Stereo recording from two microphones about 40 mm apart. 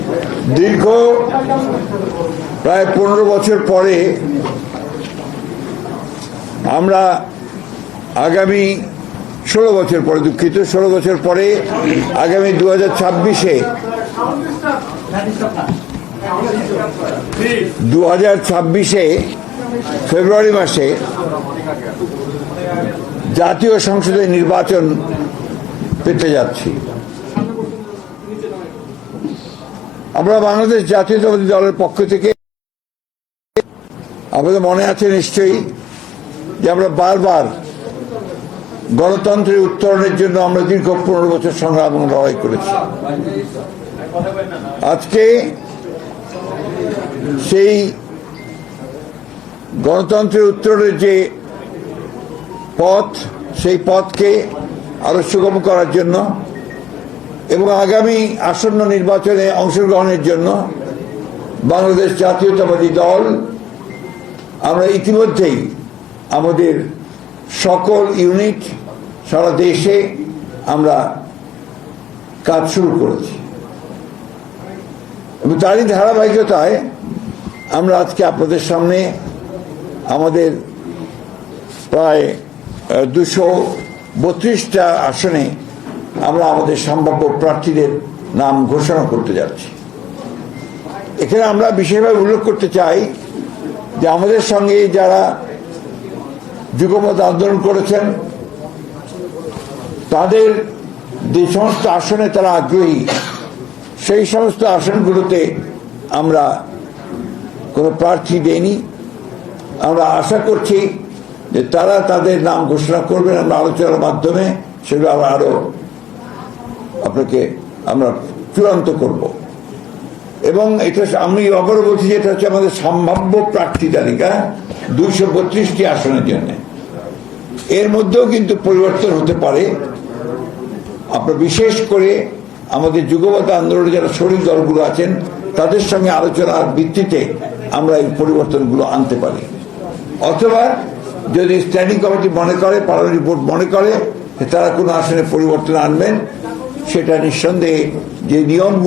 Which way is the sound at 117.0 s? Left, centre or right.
Centre.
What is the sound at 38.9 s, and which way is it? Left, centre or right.
A man's voice, centre.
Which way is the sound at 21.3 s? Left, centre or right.
Centre.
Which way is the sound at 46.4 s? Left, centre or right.
Centre.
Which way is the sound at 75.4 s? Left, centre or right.
Centre.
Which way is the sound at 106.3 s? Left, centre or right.
Centre.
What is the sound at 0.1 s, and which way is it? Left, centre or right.
A man's voice, centre.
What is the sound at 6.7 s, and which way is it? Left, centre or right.
A man's voice, centre.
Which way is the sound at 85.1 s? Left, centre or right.
Centre.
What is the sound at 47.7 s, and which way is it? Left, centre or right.
A man's voice, centre.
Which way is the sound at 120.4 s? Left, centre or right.
Centre.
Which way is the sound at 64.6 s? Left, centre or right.
Centre.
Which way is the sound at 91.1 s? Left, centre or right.
Centre.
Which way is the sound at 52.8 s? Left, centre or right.
Centre.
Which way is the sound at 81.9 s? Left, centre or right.
Centre.